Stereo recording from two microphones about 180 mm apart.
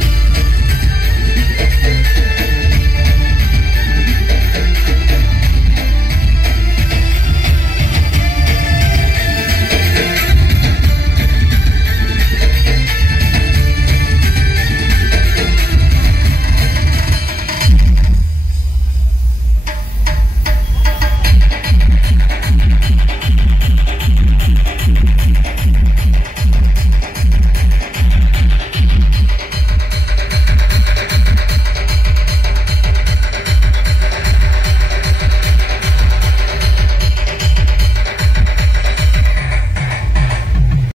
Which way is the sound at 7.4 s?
45° right (ahead or behind).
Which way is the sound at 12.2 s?
60° right (ahead or behind).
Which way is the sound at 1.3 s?
60° right (ahead or behind).